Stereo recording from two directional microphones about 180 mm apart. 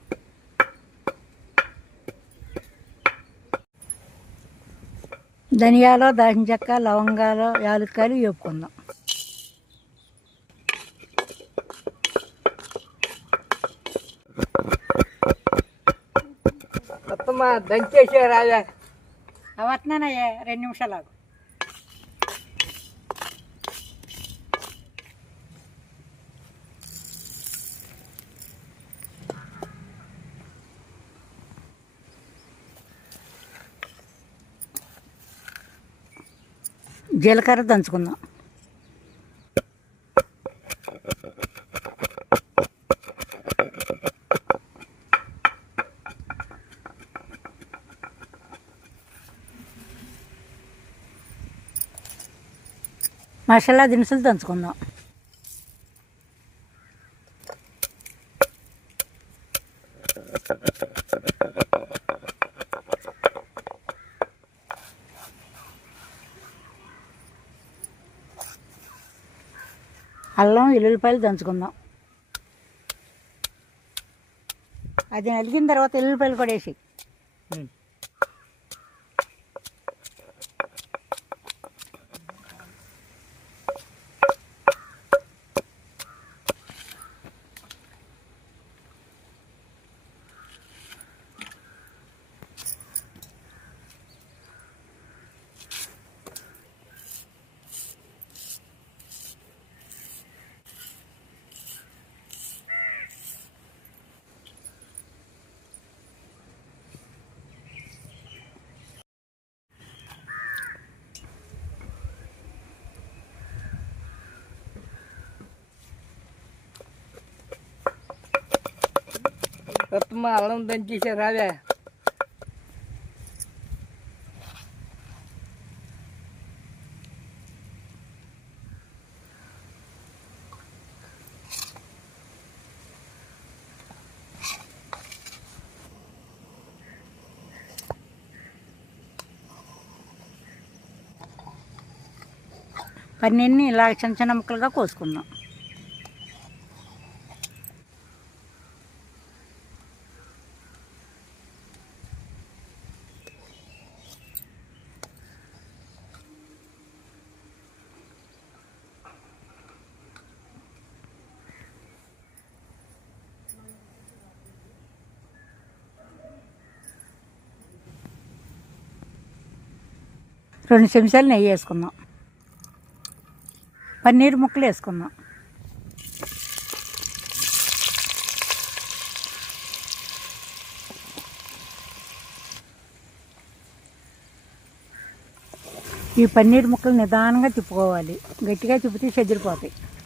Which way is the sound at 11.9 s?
40° right (ahead or behind).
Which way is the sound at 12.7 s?
40° right (ahead or behind).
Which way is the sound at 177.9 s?
10° right (ahead or behind).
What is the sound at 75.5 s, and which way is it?
A woman's voice, 25° right (ahead or behind).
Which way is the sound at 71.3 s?
15° left (ahead or behind).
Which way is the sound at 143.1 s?
5° left (ahead or behind).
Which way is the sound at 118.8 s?
Centre (ahead or behind).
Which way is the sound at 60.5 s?
20° right (ahead or behind).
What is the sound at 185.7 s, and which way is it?
Speech, 15° right (ahead or behind).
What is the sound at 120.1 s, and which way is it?
Speech, 5° right (ahead or behind).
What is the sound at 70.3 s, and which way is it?
Fowl, 10° left (ahead or behind).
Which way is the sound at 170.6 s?
10° right (ahead or behind).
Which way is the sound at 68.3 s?
20° right (ahead or behind).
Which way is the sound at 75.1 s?
40° right (ahead or behind).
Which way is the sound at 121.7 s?
20° left (ahead or behind).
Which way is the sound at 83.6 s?
10° right (ahead or behind).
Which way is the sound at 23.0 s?
5° right (ahead or behind).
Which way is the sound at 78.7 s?
15° left (ahead or behind).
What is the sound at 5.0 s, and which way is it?
Speech, centre (ahead or behind).